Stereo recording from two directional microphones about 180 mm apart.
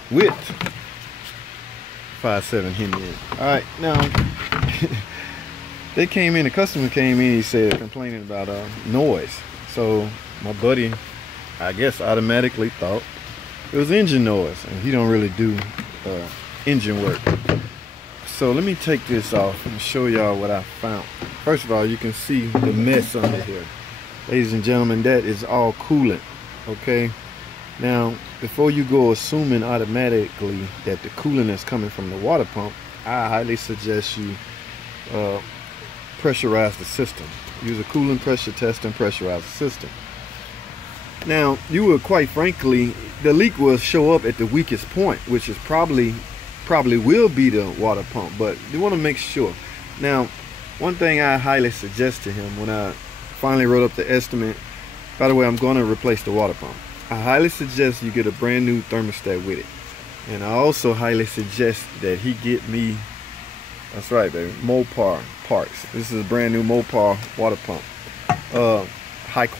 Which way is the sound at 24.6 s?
20° right (ahead or behind).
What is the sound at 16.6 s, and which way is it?
Speech, 15° right (ahead or behind).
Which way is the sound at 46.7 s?
10° right (ahead or behind).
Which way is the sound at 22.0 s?
35° right (ahead or behind).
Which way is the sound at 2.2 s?
5° right (ahead or behind).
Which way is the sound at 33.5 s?
20° right (ahead or behind).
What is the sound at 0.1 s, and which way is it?
Speech, 15° right (ahead or behind).